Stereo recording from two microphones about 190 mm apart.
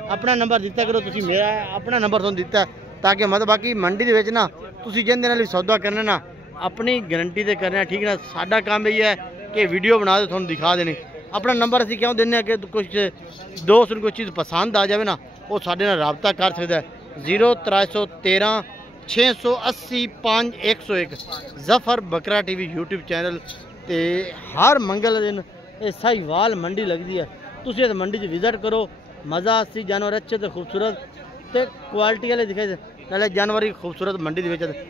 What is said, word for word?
अपना नंबर दिता करो तुसी, मेरा अपना नंबर तुहानू दिता ताकि मतलब बाकी मंडी दे विच ना तुसी जिंदे नाल सौदा करना ना अपनी गारंटी ते करना, ठीक ना। साडा काम यही है कि वीडियो बना दे तुहानू दिखा देने। अपना नंबर असीं क्यों दिंदे कि कुछ दोस्त नूं कोई चीज़ पसंद आ जाए ना वो साडे नाल राबता कर सकदा है। जीरो त्रै सौ तेरह छे सौ अस्सी पाँच एक सौ एक जफर बकरा टीवी यूट्यूब चैनल। तो हर मंगल दिन ये साहिवाल मंडी लगती है, तुसीं इस मंडी विजिट करो। मज़ा आसी जानवर अच्छे तो खूबसूरत तो क्वालिटी वाले दिखाई नाले जानवर की खूबसूरत मंडी दे विच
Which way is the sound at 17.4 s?
5° left (ahead or behind).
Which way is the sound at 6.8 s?
5° left (ahead or behind).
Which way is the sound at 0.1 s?
35° right (ahead or behind).